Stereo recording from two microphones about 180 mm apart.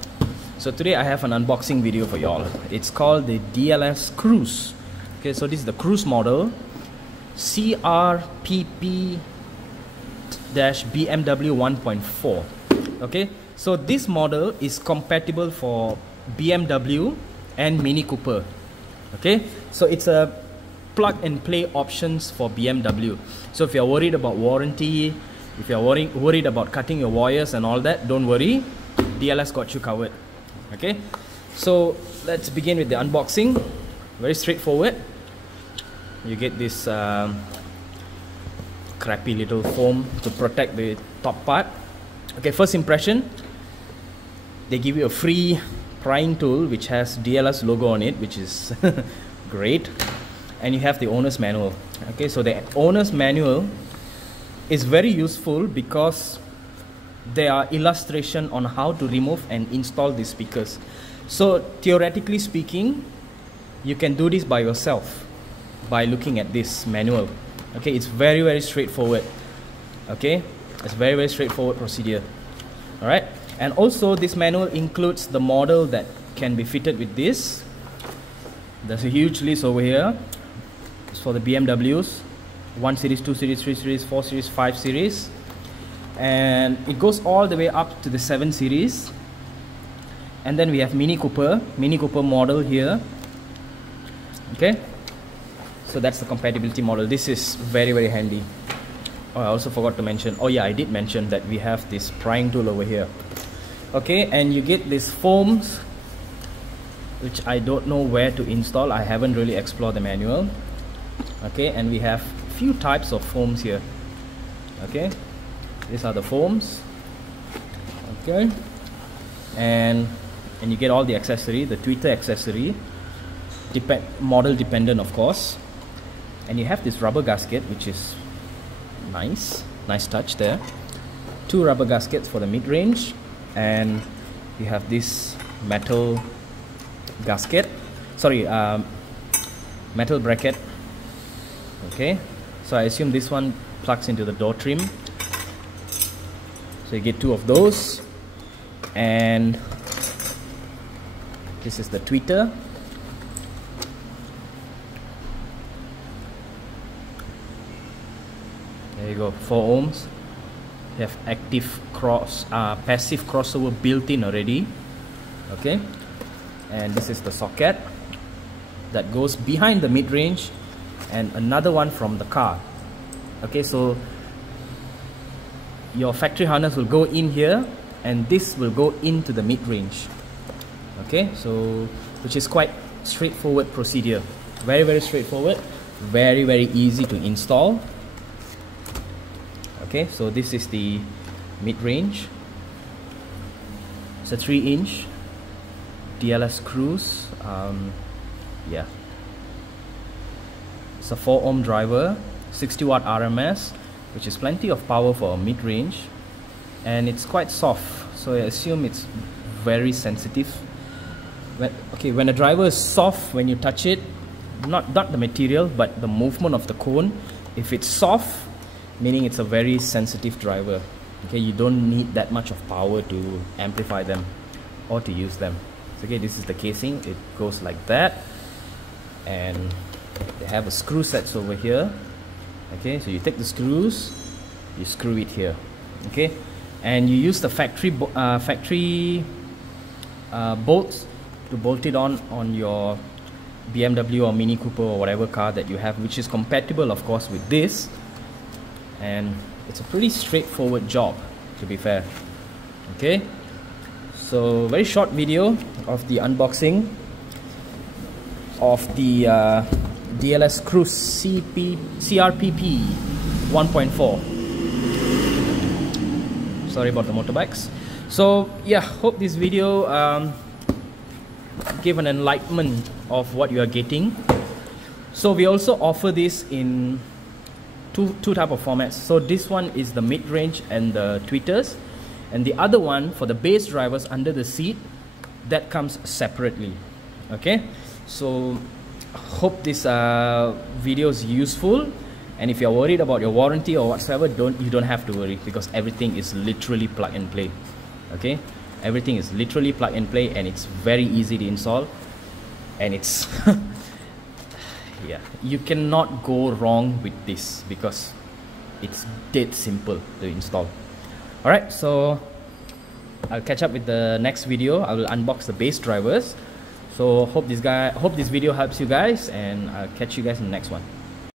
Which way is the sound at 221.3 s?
25° right (ahead or behind).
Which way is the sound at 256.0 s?
20° right (ahead or behind).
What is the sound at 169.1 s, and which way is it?
Speech, 30° right (ahead or behind).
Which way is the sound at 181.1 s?
25° right (ahead or behind).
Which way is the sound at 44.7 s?
Centre (ahead or behind).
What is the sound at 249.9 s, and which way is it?
Speech, 25° right (ahead or behind).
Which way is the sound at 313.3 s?
Centre (ahead or behind).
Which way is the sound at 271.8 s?
Centre (ahead or behind).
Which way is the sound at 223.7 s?
10° right (ahead or behind).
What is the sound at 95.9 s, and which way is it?
Speech, 5° right (ahead or behind).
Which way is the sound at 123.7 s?
25° right (ahead or behind).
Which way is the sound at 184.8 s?
30° right (ahead or behind).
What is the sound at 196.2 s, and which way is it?
Speech, 10° right (ahead or behind).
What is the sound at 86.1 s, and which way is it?
Speech, 20° right (ahead or behind).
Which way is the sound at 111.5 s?
20° right (ahead or behind).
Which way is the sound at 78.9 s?
5° right (ahead or behind).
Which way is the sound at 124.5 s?
35° right (ahead or behind).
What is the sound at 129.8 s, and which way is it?
Speech, 35° right (ahead or behind).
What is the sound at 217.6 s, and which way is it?
Speech, 5° right (ahead or behind).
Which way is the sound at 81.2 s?
10° right (ahead or behind).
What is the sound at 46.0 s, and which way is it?
A man's voice, 5° right (ahead or behind).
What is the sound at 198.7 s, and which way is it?
Speech, 5° right (ahead or behind).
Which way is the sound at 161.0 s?
5° right (ahead or behind).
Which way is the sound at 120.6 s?
5° right (ahead or behind).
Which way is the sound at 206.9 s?
10° right (ahead or behind).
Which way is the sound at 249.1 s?
5° right (ahead or behind).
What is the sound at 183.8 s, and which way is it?
Speech, 10° right (ahead or behind).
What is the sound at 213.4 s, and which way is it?
A man's voice, 25° right (ahead or behind).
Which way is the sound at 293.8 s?
15° right (ahead or behind).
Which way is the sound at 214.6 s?
10° right (ahead or behind).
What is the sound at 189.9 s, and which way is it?
Speech, 10° right (ahead or behind).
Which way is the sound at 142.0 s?
5° right (ahead or behind).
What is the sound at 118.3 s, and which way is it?
Speech, 30° right (ahead or behind).